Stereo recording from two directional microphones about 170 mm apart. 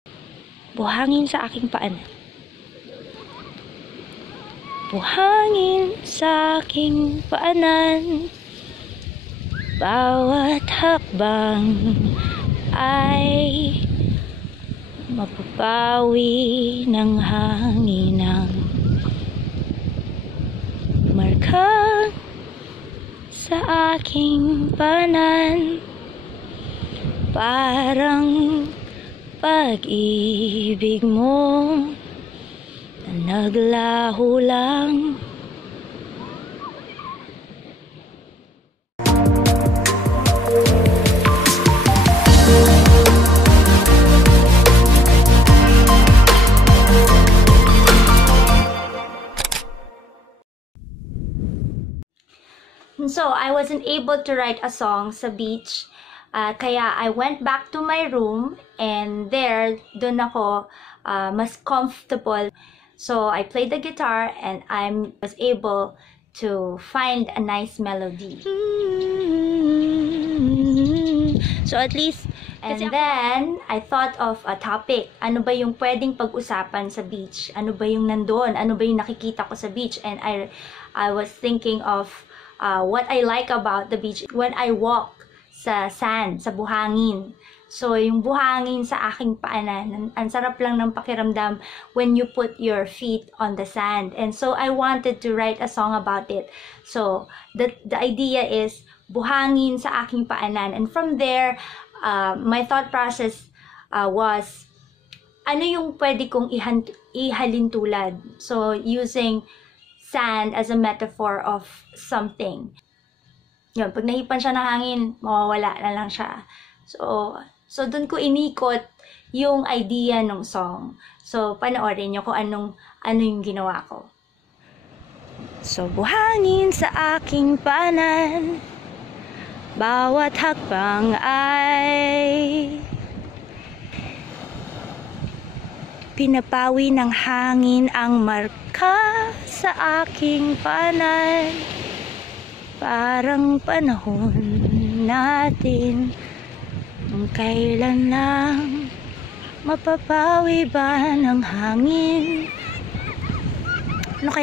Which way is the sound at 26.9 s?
5° right (ahead or behind).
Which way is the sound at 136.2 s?
5° left (ahead or behind).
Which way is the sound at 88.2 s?
5° right (ahead or behind).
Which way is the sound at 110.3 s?
5° right (ahead or behind).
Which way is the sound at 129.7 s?
Centre (ahead or behind).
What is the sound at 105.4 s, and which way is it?
Speech, centre (ahead or behind).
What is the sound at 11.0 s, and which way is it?
A woman's voice, 5° right (ahead or behind).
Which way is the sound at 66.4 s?
5° right (ahead or behind).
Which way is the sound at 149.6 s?
5° left (ahead or behind).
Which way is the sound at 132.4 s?
5° right (ahead or behind).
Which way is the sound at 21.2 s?
5° right (ahead or behind).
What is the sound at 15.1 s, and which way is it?
Female singing, 5° right (ahead or behind).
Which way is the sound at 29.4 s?
5° right (ahead or behind).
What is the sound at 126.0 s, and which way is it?
A woman's voice, centre (ahead or behind).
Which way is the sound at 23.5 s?
10° right (ahead or behind).